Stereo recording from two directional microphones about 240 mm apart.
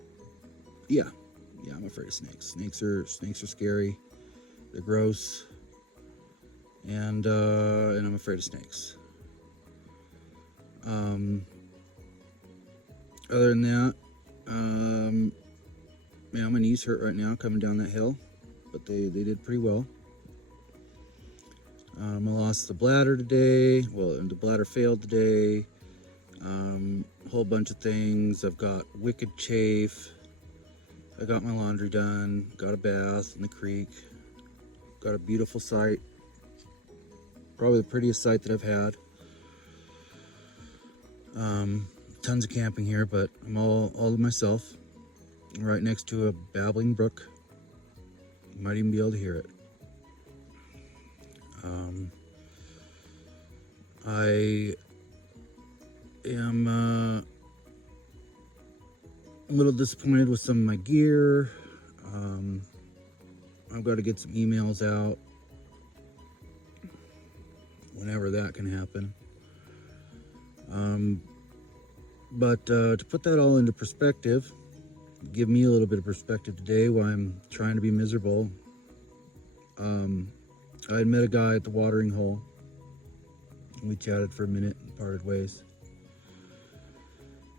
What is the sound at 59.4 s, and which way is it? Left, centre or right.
Speech, centre.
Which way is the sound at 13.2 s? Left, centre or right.
Centre.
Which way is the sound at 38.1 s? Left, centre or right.
Centre.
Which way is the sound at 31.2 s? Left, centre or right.
Centre.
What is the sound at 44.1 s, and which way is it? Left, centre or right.
Speech, centre.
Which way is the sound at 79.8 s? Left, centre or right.
Centre.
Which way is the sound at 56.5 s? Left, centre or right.
Centre.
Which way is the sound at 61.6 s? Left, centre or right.
Centre.